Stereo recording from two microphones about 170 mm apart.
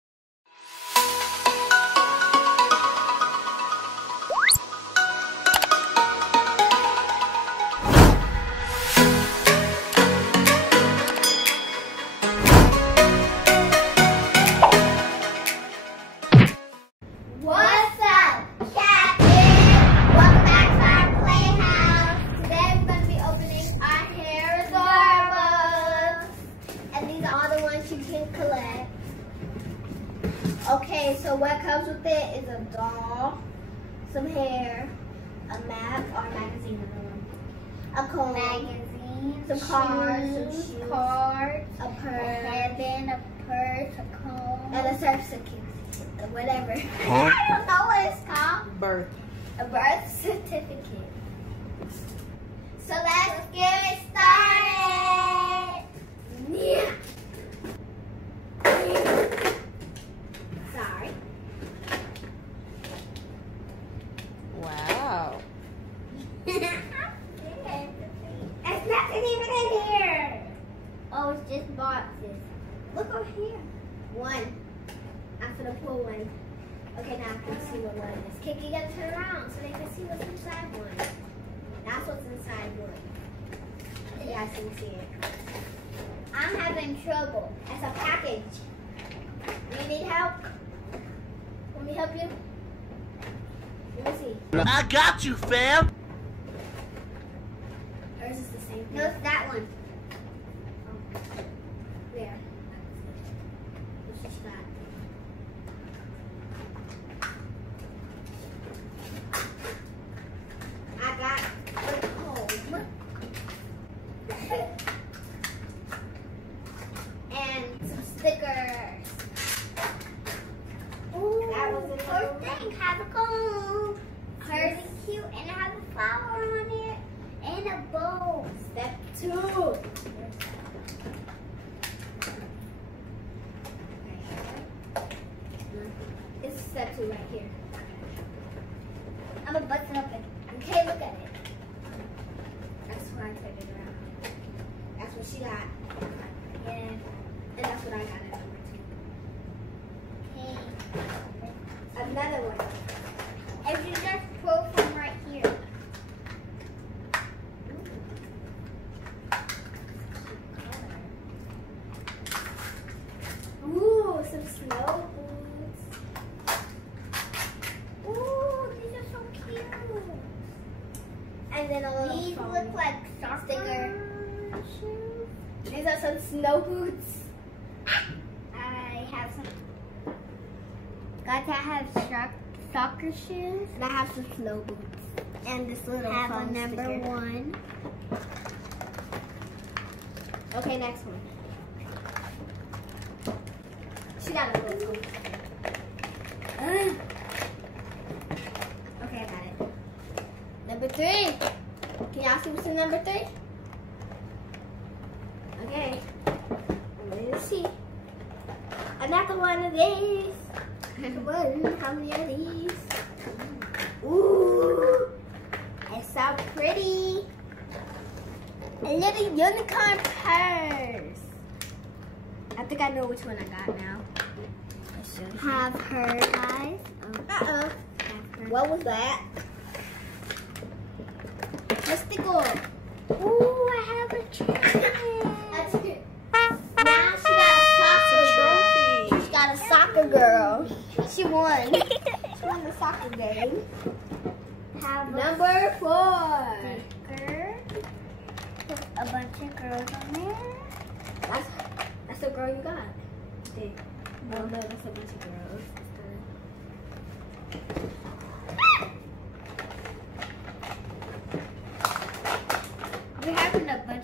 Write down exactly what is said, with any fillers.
Okay, so what comes with it is a doll, some hair, a map or a magazine, a comb, magazine, some cards, some shoes, cards, a purse, a headband, a purse, a comb, and a certificate, whatever. Huh? I don't know what it's called. Birth. A birth certificate. So let's get it started. Yeah. Sorry. Wow. There's nothing even in here. Oh, it's just boxes. Look over here. One. I'm gonna pull one. Okay, now I can see what one is. Kiki, you gotta turn around so they can see what's inside one. That's what's inside one. You guys can see it. I'm having trouble. It's a package. You need help? Let me help you? Let me see. I got you, fam! Hers is the same thing. No, it's that one. Oh. There. This is that. I got the comb. And some stickers. Ooh, that was the first thing. Have a comb. Hers is cute and it has a flower on it and a bow. Step two. It's step two right here. I'm gonna bust it open. Okay, look at it. That's why I turned it around. That's what she got. Yeah. And that's what I got at number two. Okay. Another one. If you just pull from right here. Ooh, some snow boots. Ooh, these are so cute. And then a little These phone. Look like sticker. These are some snow boots. I have some. Got to have shark, soccer shoes. And I have some snow boots. And this little have phone a number sticker. One. Okay, next one. She got a little phone. Uh. Okay, I got it. Number three. Can y'all see what's in number three? Okay. I'm ready to see. Another one of these. One. How many are these? Ooh. It's so pretty. A little unicorn purse. I think I know which one I got now. Have her, guys. Oh. Uh-oh. What was that? Let's tickle. Ooh, I have a trophy. That's good. Now she got a soccer trophy. She's got a soccer girl. She won. She won the soccer game. Have number four. Sticker. Put a bunch of girls on there. That's that's the girl you got. Okay. Oh no, that's a bunch of girls. We're having a bunch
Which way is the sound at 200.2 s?
35° left (ahead or behind).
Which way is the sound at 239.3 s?
25° left (ahead or behind).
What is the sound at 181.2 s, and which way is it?
A woman's voice, 10° right (ahead or behind).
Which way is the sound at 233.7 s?
10° right (ahead or behind).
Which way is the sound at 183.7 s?
10° left (ahead or behind).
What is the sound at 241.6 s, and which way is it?
A child's voice, centre (ahead or behind).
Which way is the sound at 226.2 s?
15° right (ahead or behind).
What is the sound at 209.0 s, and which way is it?
A woman's voice, 25° left (ahead or behind).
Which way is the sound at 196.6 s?
10° left (ahead or behind).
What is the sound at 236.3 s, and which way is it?
Trumpet, centre (ahead or behind).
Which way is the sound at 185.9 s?
15° left (ahead or behind).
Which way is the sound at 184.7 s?
5° left (ahead or behind).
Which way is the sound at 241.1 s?
15° left (ahead or behind).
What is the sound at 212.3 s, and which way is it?
A child's voice, 10° left (ahead or behind).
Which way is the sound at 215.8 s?
15° left (ahead or behind).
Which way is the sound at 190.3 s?
30° left (ahead or behind).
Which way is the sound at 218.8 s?
20° left (ahead or behind).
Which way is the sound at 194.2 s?
15° left (ahead or behind).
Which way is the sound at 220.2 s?
15° left (ahead or behind).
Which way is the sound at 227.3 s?
20° left (ahead or behind).